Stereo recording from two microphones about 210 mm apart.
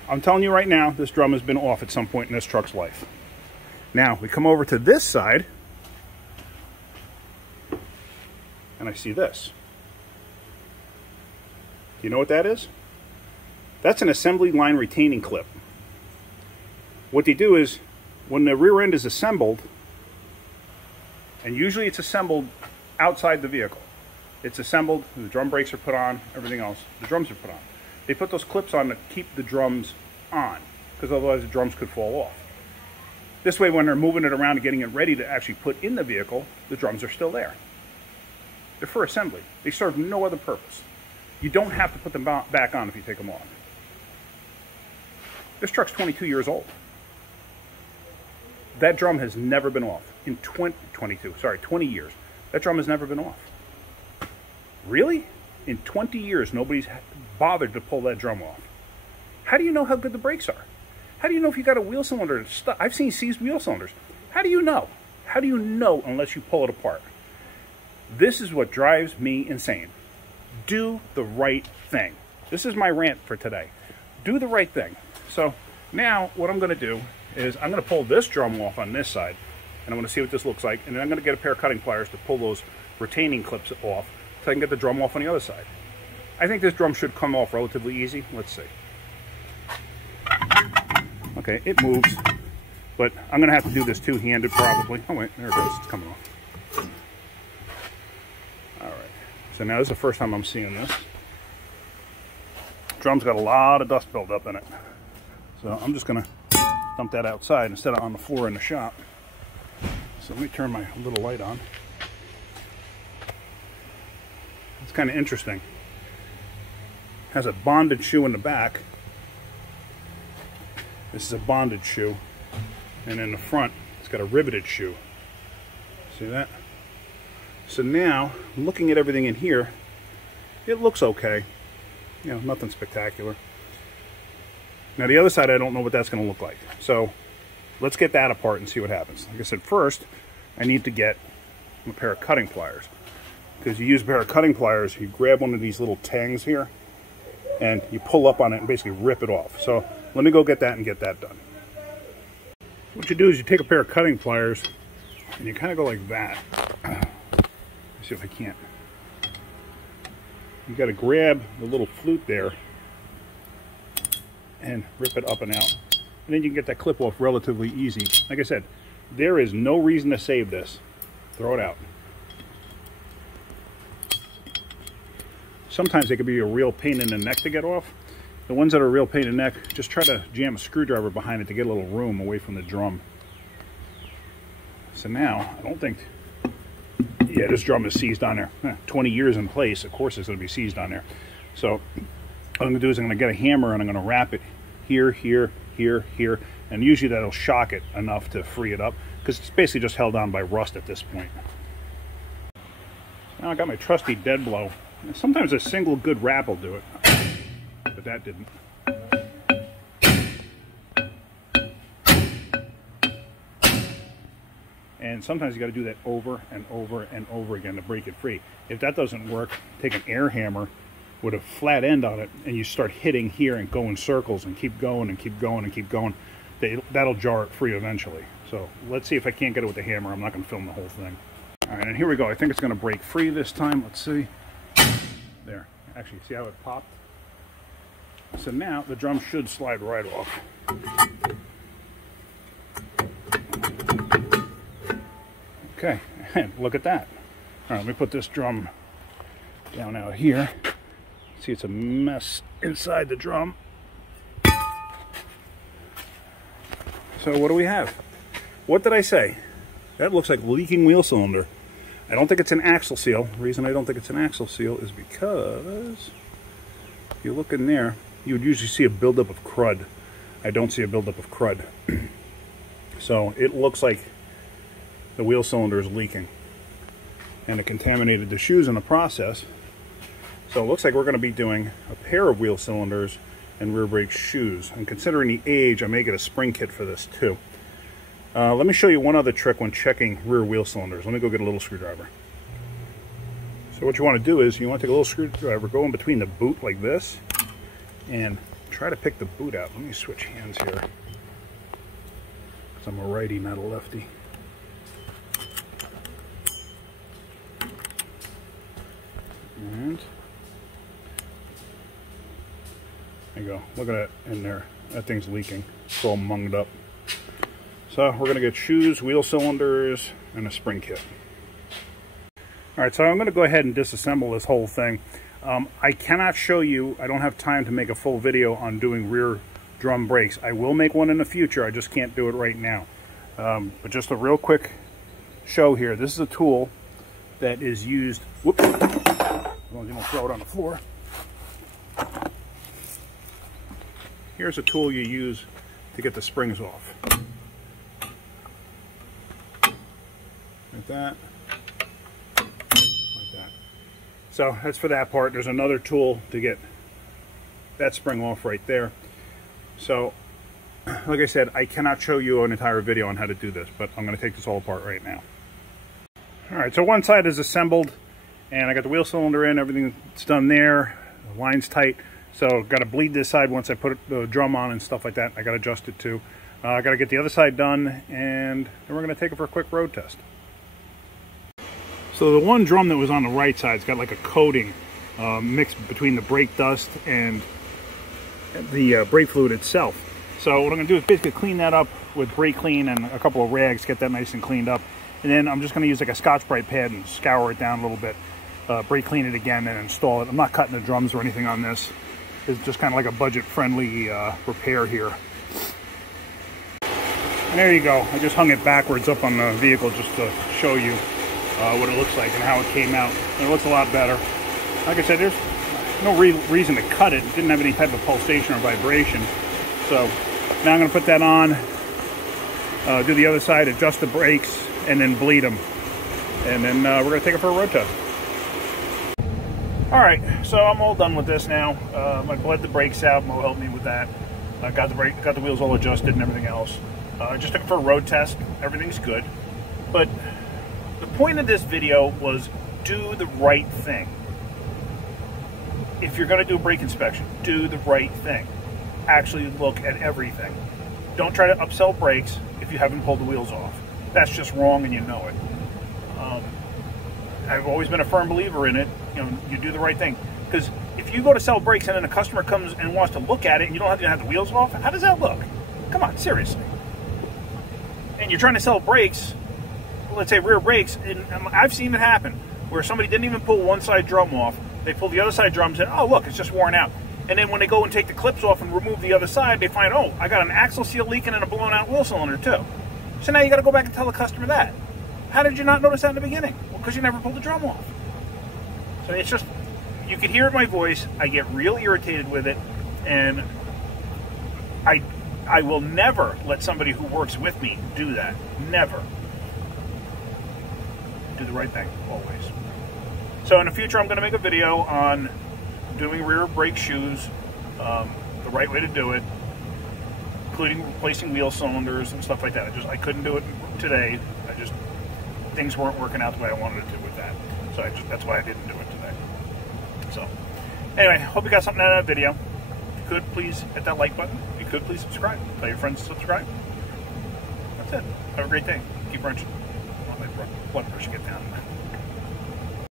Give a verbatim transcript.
I'm telling you right now, this drum has been off at some point in this truck's life. Now, we come over to this side, and I see this. Do you know what that is? That's an assembly line retaining clip. What they do is, when the rear end is assembled, and usually it's assembled outside the vehicle. It's assembled, the drum brakes are put on, everything else, the drums are put on. They put those clips on to keep the drums on, because otherwise the drums could fall off. This way, when they're moving it around and getting it ready to actually put in the vehicle, the drums are still there. They're for assembly. They serve no other purpose. You don't have to put them back on if you take them off. This truck's twenty-two years old. That drum has never been off in twenty, twenty-two, sorry, twenty years. That drum has never been off. Really? In twenty years, nobody's bothered to pull that drum off. How do you know how good the brakes are? How do you know if you got a wheel cylinder stuck? I've seen seized wheel cylinders. How do you know? How do you know unless you pull it apart? This is what drives me insane. Do the right thing. This is my rant for today. Do the right thing. So now what I'm going to do is I'm going to pull this drum off on this side, and I'm going to see what this looks like, and then I'm going to get a pair of cutting pliers to pull those retaining clips off so I can get the drum off on the other side. I think this drum should come off relatively easy. Let's see. Okay, it moves, but I'm going to have to do this two-handed probably. Oh wait, there it goes. It's coming off. All right. So now this is the first time I'm seeing this. Drum's got a lot of dust buildup in it. So I'm just going to dump that outside instead of on the floor in the shop. So let me turn my little light on. It's kind of interesting. Has a bonded shoe in the back. This is a bonded shoe. And in the front, it's got a riveted shoe. See that? So now, looking at everything in here, it looks okay. You know, nothing spectacular. Now the other side, I don't know what that's going to look like. So let's get that apart and see what happens. Like I said, first, I need to get a pair of cutting pliers. Because you use a pair of cutting pliers, you grab one of these little tangs here, and you pull up on it and basically rip it off. So let me go get that and get that done. What you do is you take a pair of cutting pliers, and you kind of go like that. Let's see if I can't. You got to grab the little flute there and rip it up and out. And then you can get that clip off relatively easy. Like I said, there is no reason to save this. Throw it out. Sometimes they can be a real pain in the neck to get off. The ones that are a real pain in the neck, just try to jam a screwdriver behind it to get a little room away from the drum. So now, I don't think, yeah, this drum is seized on there. Eh, twenty years in place, of course it's going to be seized on there. So what I'm going to do is I'm going to get a hammer and I'm going to wrap it here, here, here, here, and usually that'll shock it enough to free it up, because it's basically just held down by rust at this point. Now I got my trusty dead blow. Sometimes a single good rap will do it, but that didn't. And sometimes you got to do that over and over and over again to break it free. If that doesn't work, take an air hammer with a flat end on it, and you start hitting here and go in circles and keep going and keep going and keep going. They, that'll jar it free eventually. So let's see if I can't get it with the hammer. I'm not going to film the whole thing. All right, and here we go. I think it's going to break free this time. Let's see. There. Actually, see how it popped? So now the drum should slide right off. Okay, and look at that. All right, let me put this drum down out here. See, it's a mess inside the drum. So what do we have? What did I say? That looks like leaking wheel cylinder. I don't think it's an axle seal. The reason I don't think it's an axle seal is because if you look in there, you would usually see a buildup of crud. I don't see a buildup of crud. So it looks like the wheel cylinder is leaking, and it contaminated the shoes in the process. So it looks like we're going to be doing a pair of wheel cylinders and rear brake shoes. And considering the age, I may get a spring kit for this too. Uh, let me show you one other trick when checking rear wheel cylinders. Let me go get a little screwdriver. So what you want to do is you want to take a little screwdriver, go in between the boot like this, and try to pick the boot out. Let me switch hands here, because I'm a righty, not a lefty. And there you go. Look at that in there. That thing's leaking. It's all munged up. So we're going to get shoes, wheel cylinders, and a spring kit. Alright, so I'm going to go ahead and disassemble this whole thing. Um, I cannot show you, I don't have time to make a full video on doing rear drum brakes. I will make one in the future, I just can't do it right now. Um, but just a real quick show here. This is a tool that is used, whoops, I'm going to throw it on the floor. Here's a tool you use to get the springs off. Like that. So that's for that part. There's another tool to get that spring off right there. So, like I said, I cannot show you an entire video on how to do this, but I'm going to take this all apart right now. Alright, so one side is assembled, and I got the wheel cylinder in, everything's done there, the line's tight. So got to bleed this side once I put the drum on and stuff like that. I got to adjust it too. Uh, I got to get the other side done, and then we're going to take it for a quick road test. So the one drum that was on the right side's got like a coating uh, mixed between the brake dust and the uh, brake fluid itself. So what I'm going to do is basically clean that up with brake clean and a couple of rags, get that nice and cleaned up. And then I'm just going to use like a Scotch-Brite pad and scour it down a little bit, uh, brake clean it again and install it. I'm not cutting the drums or anything on this. It's just kind of like a budget-friendly uh, repair here. And there you go. I just hung it backwards up on the vehicle just to show you Uh, what it looks like and how it came out. And it looks a lot better. Like I said, there's no re reason to cut it. It didn't have any type of pulsation or vibration. So now I'm going to put that on, uh, do the other side, adjust the brakes, and then bleed them. And then uh, we're going to take it for a road test. Alright, so I'm all done with this now. Uh, I bled the brakes out. Mo helped me with that. I got the brake, got the wheels all adjusted and everything else. I uh, just took it for a road test. Everything's good. But the point of this video was do the right thing. If you're going to do a brake inspection, do the right thing. Actually look at everything. Don't try to upsell brakes if you haven't pulled the wheels off. That's just wrong and you know it. Um, I've always been a firm believer in it. You know, you do the right thing. Because if you go to sell brakes and then a customer comes and wants to look at it and you don't have to have the wheels off, how does that look? Come on, seriously. And you're trying to sell brakes, let's say rear brakes, and I've seen it happen where somebody didn't even pull one side drum off. They pull the other side drums and, oh look, it's just worn out. And then when they go and take the clips off and remove the other side, they find, oh, I got an axle seal leaking and a blown out wheel cylinder too. So now you got to go back and tell the customer that. How did you not notice that in the beginning? Well, because you never pulled the drum off. So it's just, you can hear it in my voice, I get real irritated with it, and I, I will never let somebody who works with me do that. Never. Do the right thing, always. So in the future, I'm going to make a video on doing rear brake shoes, um, the right way to do it, including replacing wheel cylinders and stuff like that. I just I couldn't do it today. I just things weren't working out the way I wanted it to with that. So I just that's why I didn't do it today. So anyway, hope you got something out of that video. If you could, please hit that like button. If you could, please subscribe. Tell your friends to subscribe. That's it. Have a great day. Keep wrenching. Don't let my blood pressure get down.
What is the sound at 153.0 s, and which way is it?
A man's voice, 10° left (ahead or behind).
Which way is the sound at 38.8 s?
10° left (ahead or behind).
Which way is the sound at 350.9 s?
25° left (ahead or behind).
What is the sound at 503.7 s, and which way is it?
Speech, 10° left (ahead or behind).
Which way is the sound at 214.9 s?
5° left (ahead or behind).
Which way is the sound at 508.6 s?
10° left (ahead or behind).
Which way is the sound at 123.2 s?
5° left (ahead or behind).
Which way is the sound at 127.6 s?
5° left (ahead or behind).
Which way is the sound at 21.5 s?
10° left (ahead or behind).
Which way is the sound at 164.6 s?
Centre (ahead or behind).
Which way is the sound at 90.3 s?
10° left (ahead or behind).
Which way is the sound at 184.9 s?
10° left (ahead or behind).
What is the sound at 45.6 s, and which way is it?
Speech, 10° left (ahead or behind).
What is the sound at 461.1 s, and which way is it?
Speech, 10° left (ahead or behind).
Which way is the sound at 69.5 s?
10° left (ahead or behind).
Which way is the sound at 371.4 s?
10° left (ahead or behind).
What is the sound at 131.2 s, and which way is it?
Speech, 10° left (ahead or behind).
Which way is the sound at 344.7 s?
5° left (ahead or behind).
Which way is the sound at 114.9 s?
5° left (ahead or behind).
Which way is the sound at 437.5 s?
10° left (ahead or behind).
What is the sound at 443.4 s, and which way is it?
Speech, 10° left (ahead or behind).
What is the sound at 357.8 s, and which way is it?
Speech, 10° left (ahead or behind).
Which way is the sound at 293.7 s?
15° left (ahead or behind).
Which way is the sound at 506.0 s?
10° left (ahead or behind).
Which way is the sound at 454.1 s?
10° left (ahead or behind).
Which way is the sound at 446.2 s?
10° left (ahead or behind).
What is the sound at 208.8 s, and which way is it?
Music, 15° left (ahead or behind).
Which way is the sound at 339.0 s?
5° left (ahead or behind).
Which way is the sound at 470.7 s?
10° left (ahead or behind).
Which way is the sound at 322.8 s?
10° left (ahead or behind).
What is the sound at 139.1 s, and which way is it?
A man's voice, 15° left (ahead or behind).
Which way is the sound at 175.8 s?
Centre (ahead or behind).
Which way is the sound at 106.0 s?
15° left (ahead or behind).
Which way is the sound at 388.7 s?
15° left (ahead or behind).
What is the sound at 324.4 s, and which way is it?
Speech, 15° left (ahead or behind).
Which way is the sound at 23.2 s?
10° left (ahead or behind).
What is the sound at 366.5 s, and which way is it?
Speech, 10° left (ahead or behind).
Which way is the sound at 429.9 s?
15° left (ahead or behind).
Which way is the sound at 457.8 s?
10° left (ahead or behind).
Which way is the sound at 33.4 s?
10° left (ahead or behind).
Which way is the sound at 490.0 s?
10° left (ahead or behind).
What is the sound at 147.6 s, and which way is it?
A man's voice, 10° left (ahead or behind).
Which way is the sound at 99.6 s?
15° left (ahead or behind).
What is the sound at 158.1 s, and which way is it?
Speech, centre (ahead or behind).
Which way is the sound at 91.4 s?
15° left (ahead or behind).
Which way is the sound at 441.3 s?
10° left (ahead or behind).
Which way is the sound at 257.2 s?
10° left (ahead or behind).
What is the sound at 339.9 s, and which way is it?
Speech, 10° left (ahead or behind).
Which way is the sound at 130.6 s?
Centre (ahead or behind).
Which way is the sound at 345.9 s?
15° left (ahead or behind).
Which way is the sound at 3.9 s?
15° left (ahead or behind).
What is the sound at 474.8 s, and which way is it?
Speech, 10° left (ahead or behind).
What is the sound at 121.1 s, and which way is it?
Speech, 20° left (ahead or behind).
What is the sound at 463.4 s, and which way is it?
Speech, 10° left (ahead or behind).